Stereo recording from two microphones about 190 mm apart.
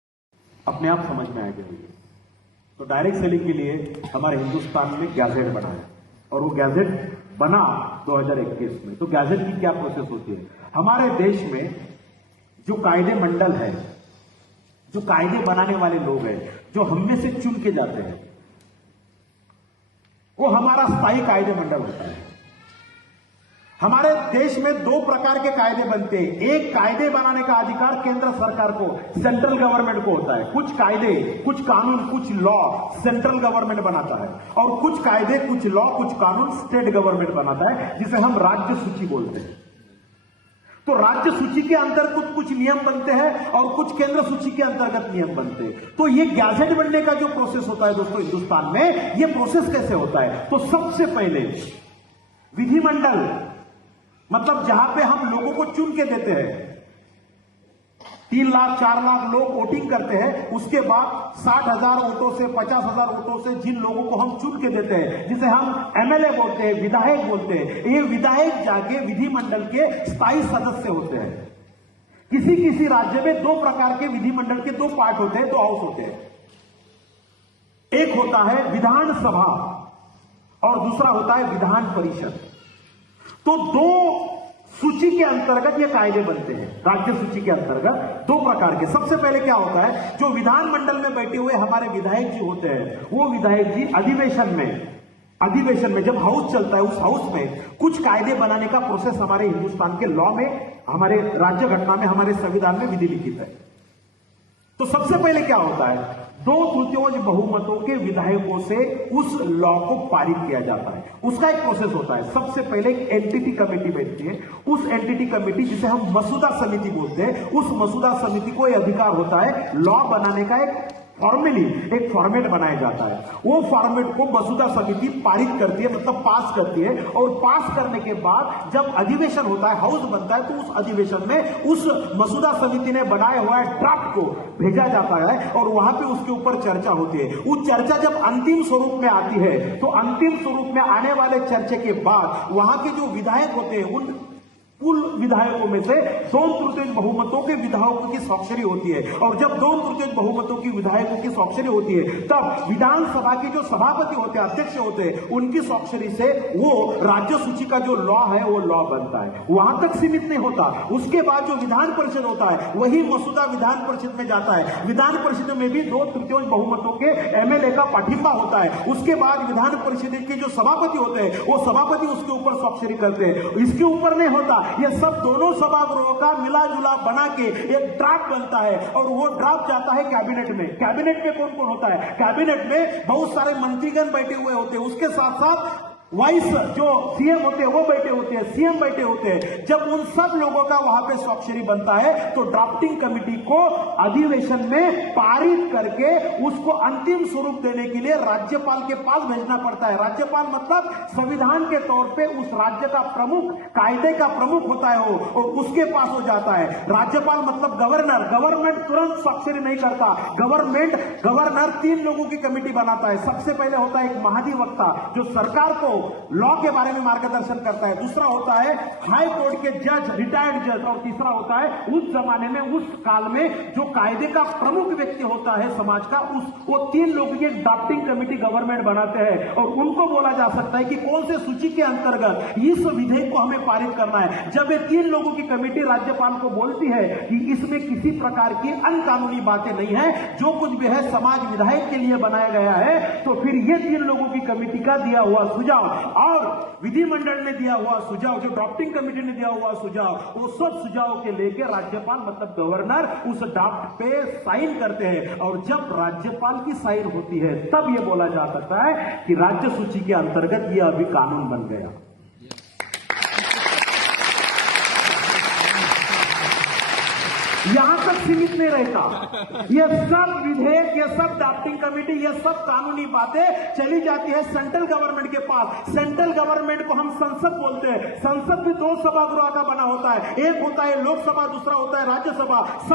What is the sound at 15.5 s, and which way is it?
A man's voice, 45° right (ahead or behind).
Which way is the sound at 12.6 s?
55° right (ahead or behind).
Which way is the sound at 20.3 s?
45° right (ahead or behind).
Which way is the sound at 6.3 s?
50° right (ahead or behind).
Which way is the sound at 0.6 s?
45° right (ahead or behind).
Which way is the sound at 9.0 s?
50° right (ahead or behind).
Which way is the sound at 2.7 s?
40° right (ahead or behind).